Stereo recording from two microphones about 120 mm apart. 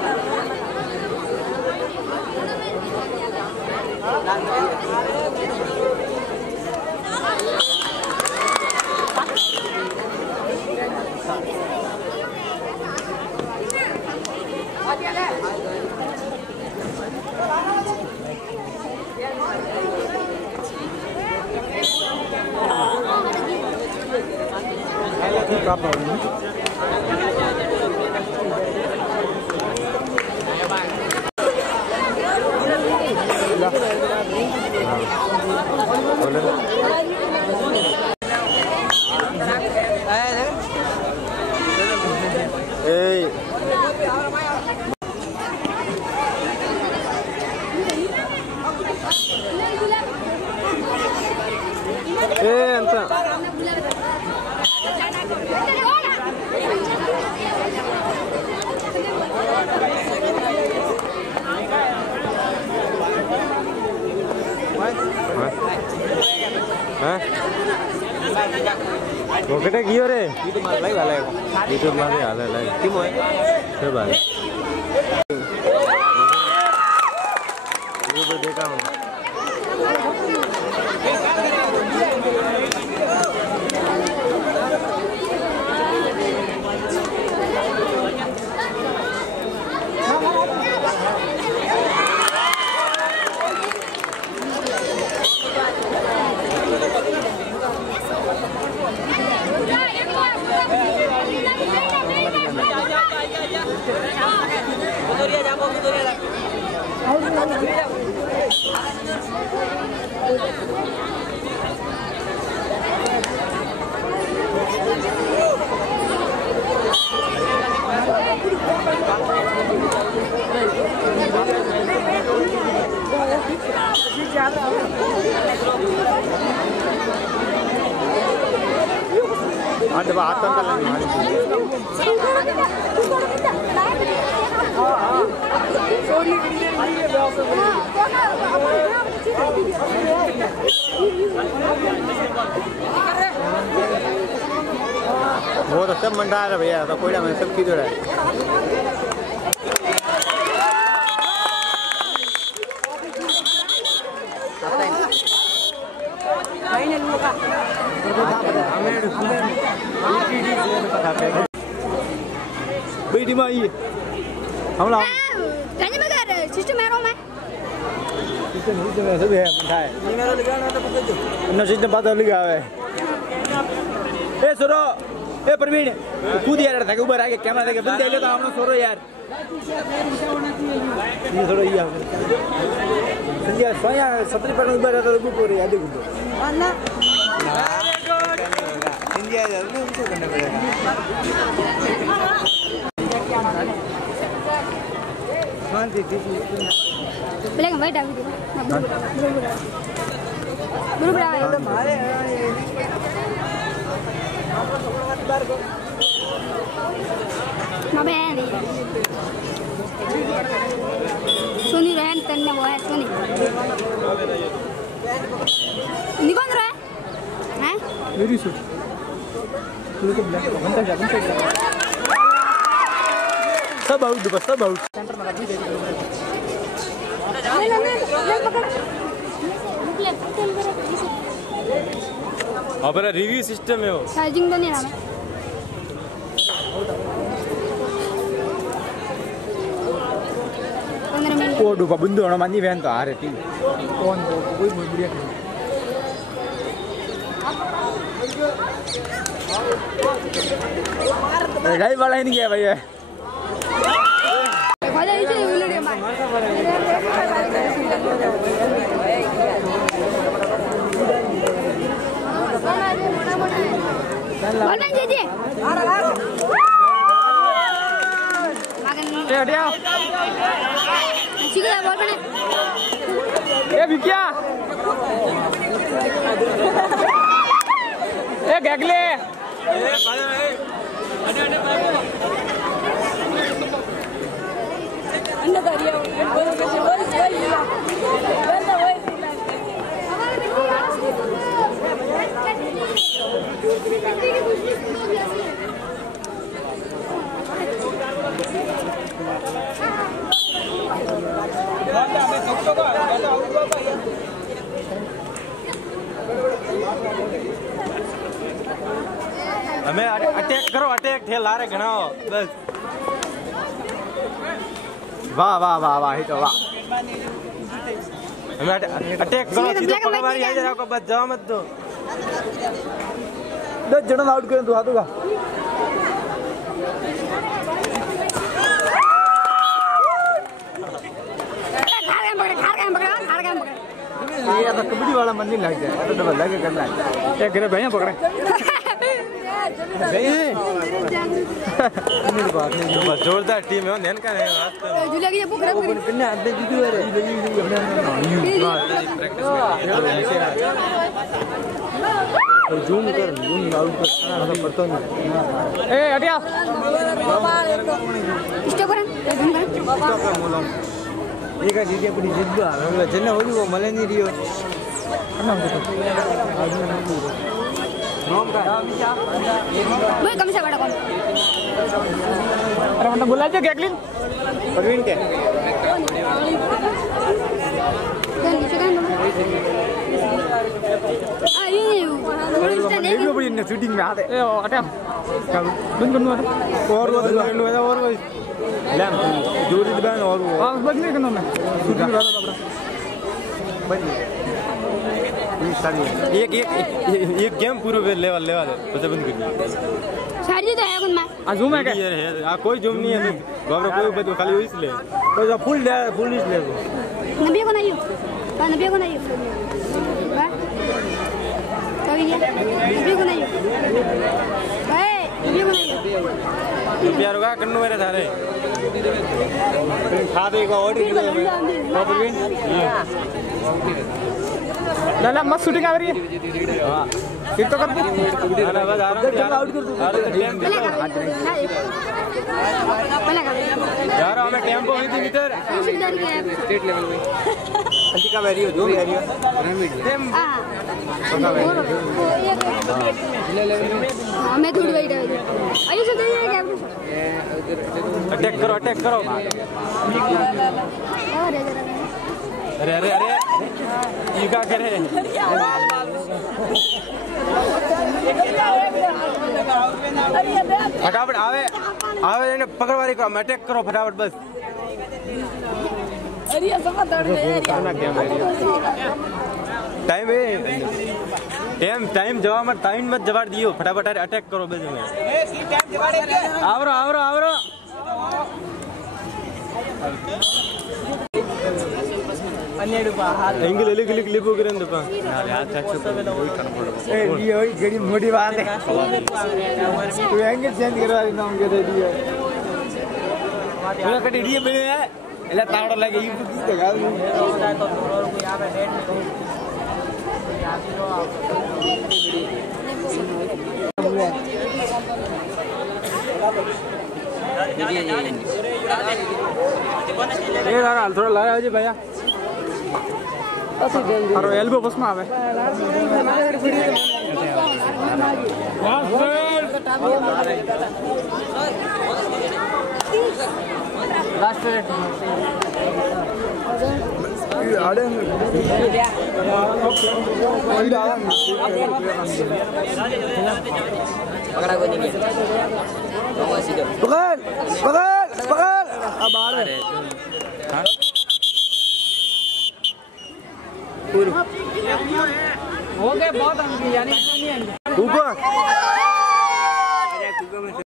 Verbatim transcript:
Cặp rồi. Ê. Ê, anh ta. Mau kita gio deh. Itu lagi balik. Itu lagi ada lagi. Cuma coba. Itu berdeka. ada bahatan kalau ni. Sorry, वो तो सब मंडा रहा भैया तो कोई ना मैं सब की तो रहा है बेटी माँ ये हम लोग जाने में क्या है सिस्टम है रोमा सिस्टम सिस्टम है सब है मंडा है ये मेरा लगा ना तो कुछ ना सिस्टम बात अलग है ए सुनो ए प्रवीण कूद यार था के ऊपर आके कैमरा लेके बंद ले तो हम लोग सोरो यार ये थोड़ा ये संध्या सोया सत्रह पर ऊपर रहता तो ऊपर याद देखो अन्ना वेरी गुड संध्या जल्दी उसे करना पड़ेगा शांति थी black and white uh video बरोबर है हमारे माँ बहन सोनी रहन तन्ने वो है सोनी निकल रहा है हैं वेरी सो तू तो ब्लैक घंटा जा घंटा जा सब आउट बस सब आउट सेंटर में लगी दे नहीं नहीं ये पकड़ निकले चल मेरा अब मेरा रिव्यू सिस्टम है वो चार्जिंग तो नहीं रहा मैं वो डूबा बंदू होना मानी बहन तो आ रही थी कौन वो कोई बढ़िया गाड़ी वाला ही नहीं गया भैया बोलना जी जी ये दिया ठीक है बोल बने ए भिकिया ए गगले ए अने अने हमें अटैक करो, अटैक थे लारे घणाओ बस। वाह वाह वाह वाह ही तो वाह। हमें अटैक करो, सीधे पकड़वारी आ जाओ, बस जाओ मत दो। दस जन आउट करें तू हाथों का। ये अब कबड्डी वाला मन नहीं लग जाए तो डबल लगे करना है। एक घरे भैया पकड़े जोरदार टीम है नैन का है जूम कर जूम आउट कर पड़ता नहीं। ए हटिया स्टॉप कर जूम कर स्टॉप कर मोला एक आ दीदी अपनी जिद आ रहा जन्ना हो वो मले नहीं रियो करना हमको नॉम का भाई कम से बड़ा कौन अरे मतलब बोला जो गैगलिन परवीन के आ ये वीडियो बड़ी ने शूटिंग में आते ए अटैक बंद करना और वो और वो लैम जोरी दबान और वो हां बंद नहीं करना मैं शूटिंग वाला अपना बंद ये सारी एक एक एक गेम पूरे लेवल लेवल है तो बंद कर सारी तो है कौन मैं आ जूम है क्या आ कोई जूम नहीं है बाबरा कोई बस खाली वही इसलिए तो फुल फुल इसलिए नबी को नहीं हो नबी को नहीं हो तो ये नबी को नहीं हो ए नबी को नहीं हो प्यार होगा कन्नू मेरे सारे खा देगा और लाला मस्त शूटिंग आ रही है हां फिर तो कर दे अरे बस आउट कर दो यार हमें टेम्पो हुई थी मित्र स्टेट लेवल में अंतिका वेरी हो जो वेरी हो हां हां मैं थोड़ी वेट है आयु से चाहिए क्या अटैक करो अटैक करो अरे अरे अरे ये क्या करे फटाफट आवे आवे ने पकड़वारी करो अटैक करो फटाफट बस अरे सब दौड़ गए टाइम है टाइम टाइम जवाब मत टाइम मत जवाब दियो फटाफट अटैक करो बस में आवरो आवरो आवरो ಎಂಗಿಲ್ ಎಲಿ ಗಿಲಿ ಕ್ಲಿಪ್ ಹೋಗಿರಂದಪ್ಪ ನಾನು ಯಾಕೆ ಚಚ್ಚುತ್ತವೆ ಹೋಗಿ ಕಣಬಹುದು ಏ ಈ ಹೋಗಿ ಗಡಿ ಮೋಡಿ ಬಾದೆ तू ಎಂಗೆ ಚೇಂಜ್ करवारी ನಮಗೆ ರೆಡಿ है ಕಡೆ ಇಡಿಯ ಬೆಳೆ ಎಲ್ಲ ತಾವಡ ಲಗೆ ಈ ಬುದ್ಧಿ ತೆಗ तो और कोई आवे नेट में ये यार थोड़ा लाया जी भैया और एल्बो बस में आवे लास्ट मिनट आड़े पकड़ा को नहीं पकड़ पकड़ पकड़ अब आ रहे हां पूरा हो गए बहुत अंक यानी ऊपर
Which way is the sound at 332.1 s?
70° left (ahead or behind).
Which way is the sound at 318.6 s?
25° left (ahead or behind).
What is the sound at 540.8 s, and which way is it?
Fire alarm, 60° left (ahead or behind).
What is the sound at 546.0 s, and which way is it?
A woman's voice, 60° left (ahead or behind).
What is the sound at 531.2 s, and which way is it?
Speech, 5° left (ahead or behind).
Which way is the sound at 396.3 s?
40° left (ahead or behind).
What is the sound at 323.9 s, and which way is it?
A man's voice, 25° right (ahead or behind).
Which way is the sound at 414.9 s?
55° left (ahead or behind).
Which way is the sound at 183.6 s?
35° right (ahead or behind).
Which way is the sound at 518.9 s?
55° left (ahead or behind).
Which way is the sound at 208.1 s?
50° left (ahead or behind).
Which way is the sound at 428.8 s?
40° left (ahead or behind).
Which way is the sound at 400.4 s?
40° left (ahead or behind).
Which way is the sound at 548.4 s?
10° right (ahead or behind).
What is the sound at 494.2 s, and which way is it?
A man's voice, 50° left (ahead or behind).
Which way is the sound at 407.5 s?
50° left (ahead or behind).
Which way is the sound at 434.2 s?
40° left (ahead or behind).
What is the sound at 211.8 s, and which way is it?
A woman's voice, 55° left (ahead or behind).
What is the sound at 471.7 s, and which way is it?
Speech, 40° left (ahead or behind).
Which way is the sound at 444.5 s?
40° left (ahead or behind).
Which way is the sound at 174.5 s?
40° right (ahead or behind).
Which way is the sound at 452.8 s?
45° left (ahead or behind).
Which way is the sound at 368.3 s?
50° left (ahead or behind).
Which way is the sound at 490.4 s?
5° right (ahead or behind).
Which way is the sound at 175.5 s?
50° right (ahead or behind).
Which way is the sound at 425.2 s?
5° right (ahead or behind).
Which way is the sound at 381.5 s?
60° left (ahead or behind).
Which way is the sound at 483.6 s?
35° left (ahead or behind).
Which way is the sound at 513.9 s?
5° left (ahead or behind).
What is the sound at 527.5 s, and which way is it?
Speech, 20° left (ahead or behind).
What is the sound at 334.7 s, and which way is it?
Speech, 15° left (ahead or behind).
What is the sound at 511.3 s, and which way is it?
A man's voice, 35° right (ahead or behind).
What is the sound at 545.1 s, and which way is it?
Chatter, 50° left (ahead or behind).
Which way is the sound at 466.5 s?
40° left (ahead or behind).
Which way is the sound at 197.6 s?
40° left (ahead or behind).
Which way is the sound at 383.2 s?
15° left (ahead or behind).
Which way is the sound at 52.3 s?
35° left (ahead or behind).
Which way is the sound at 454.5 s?
45° left (ahead or behind).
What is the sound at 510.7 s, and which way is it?
Speech, 15° right (ahead or behind).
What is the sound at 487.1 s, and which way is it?
Speech, 10° right (ahead or behind).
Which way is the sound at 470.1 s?
30° left (ahead or behind).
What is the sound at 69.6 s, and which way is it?
Speech, 25° left (ahead or behind).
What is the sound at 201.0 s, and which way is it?
Speech, 40° left (ahead or behind).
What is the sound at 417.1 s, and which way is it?
Speech, 40° left (ahead or behind).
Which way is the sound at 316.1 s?
10° left (ahead or behind).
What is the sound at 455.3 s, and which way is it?
Chatter, 45° left (ahead or behind).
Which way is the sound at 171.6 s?
40° right (ahead or behind).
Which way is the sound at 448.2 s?
35° left (ahead or behind).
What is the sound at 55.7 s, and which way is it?
Chatter, 65° left (ahead or behind).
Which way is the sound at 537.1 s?
30° right (ahead or behind).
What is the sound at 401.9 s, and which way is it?
Speech, 40° left (ahead or behind).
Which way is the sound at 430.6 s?
30° left (ahead or behind).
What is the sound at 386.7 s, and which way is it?
Speech, 25° left (ahead or behind).